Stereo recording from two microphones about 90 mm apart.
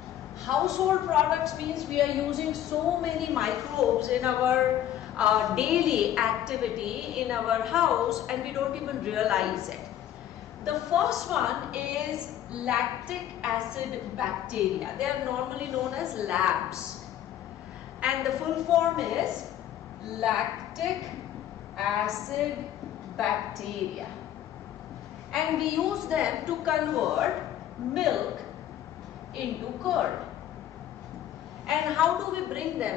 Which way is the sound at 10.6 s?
Centre (ahead or behind).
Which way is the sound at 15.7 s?
Centre (ahead or behind).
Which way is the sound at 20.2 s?
Centre (ahead or behind).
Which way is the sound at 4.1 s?
15° right (ahead or behind).